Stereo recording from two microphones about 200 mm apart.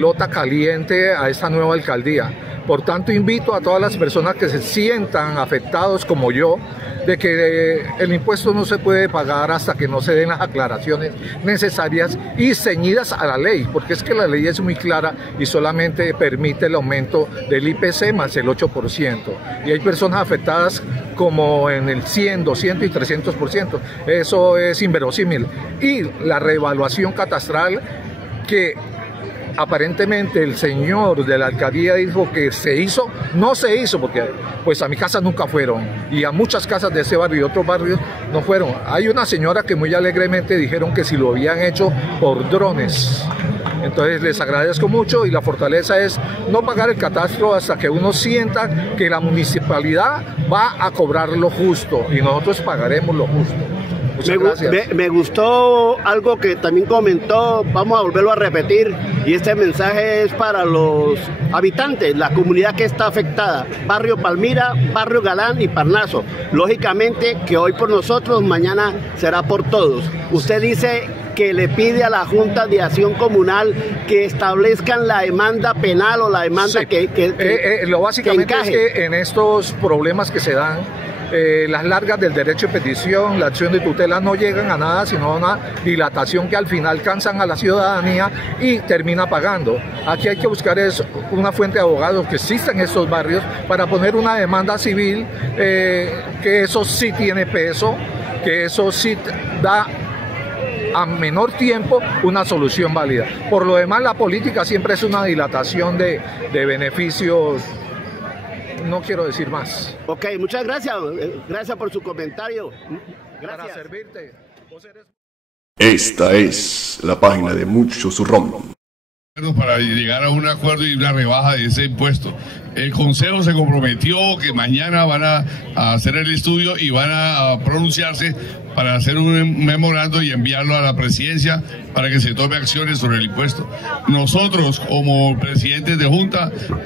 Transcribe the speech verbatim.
Pelota caliente a esta nueva alcaldía. Por tanto, invito a todas las personas que se sientan afectados como yo, de que el impuesto no se puede pagar hasta que no se den las aclaraciones necesarias y ceñidas a la ley, porque es que la ley es muy clara y solamente permite el aumento del I P C más el ocho por ciento. Y hay personas afectadas como en el cien, doscientos y trescientos por ciento. Eso es inverosímil. Y la reevaluación catastral, que aparentemente el señor de la alcaldía dijo que se hizo, no se hizo, porque pues a mi casa nunca fueron, y a muchas casas de ese barrio y otros barrios no fueron. Hay una señora que muy alegremente dijeron que si lo habían hecho por drones. Entonces les agradezco mucho, y la fortaleza es no pagar el catastro hasta que uno sienta que la municipalidad va a cobrar lo justo, y nosotros pagaremos lo justo. Muchas gracias. Me, me gustó algo que también comentó, vamos a volverlo a repetir, y este mensaje es para los habitantes, la comunidad que está afectada, Barrio Palmira, Barrio Galán y Parnaso. Lógicamente que hoy por nosotros, mañana será por todos. Usted dice que le pide a la Junta de Acción Comunal que establezcan la demanda penal o la demanda sí. que, que, que, eh, eh, lo básicamente que es que en estos problemas que se dan, Eh, las largas del derecho de petición, la acción de tutela no llegan a nada, sino a una dilatación que al final cansan a la ciudadanía y termina pagando. Aquí hay que buscar es una fuente de abogados que existen en estos barrios para poner una demanda civil, eh, que eso sí tiene peso, que eso sí da a menor tiempo una solución válida. Por lo demás, la política siempre es una dilatación de, de beneficios. No quiero decir más. Ok, muchas gracias. Gracias por su comentario. Gracias. Para servirte. Vos eres... Esta es la página de Muchos Ron. Para llegar a un acuerdo y una rebaja de ese impuesto. El Consejo se comprometió que mañana van a, a hacer el estudio y van a, a pronunciarse para hacer un memorando y enviarlo a la presidencia para que se tome acciones sobre el impuesto. Nosotros, como presidentes de Junta,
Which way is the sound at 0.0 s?
5° left (ahead or behind).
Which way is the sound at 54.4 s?
Centre (ahead or behind).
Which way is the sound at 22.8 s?
5° left (ahead or behind).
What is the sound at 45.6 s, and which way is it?
Speech, 5° left (ahead or behind).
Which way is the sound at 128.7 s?
45° left (ahead or behind).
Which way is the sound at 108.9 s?
5° right (ahead or behind).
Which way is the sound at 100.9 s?
5° left (ahead or behind).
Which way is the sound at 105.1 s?
5° right (ahead or behind).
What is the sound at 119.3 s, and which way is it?
Speech, 50° left (ahead or behind).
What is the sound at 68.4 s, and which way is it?
Speech, centre (ahead or behind).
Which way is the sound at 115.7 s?
Centre (ahead or behind).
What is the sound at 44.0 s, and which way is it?
Speech, 5° left (ahead or behind).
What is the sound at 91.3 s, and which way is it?
Speech, centre (ahead or behind).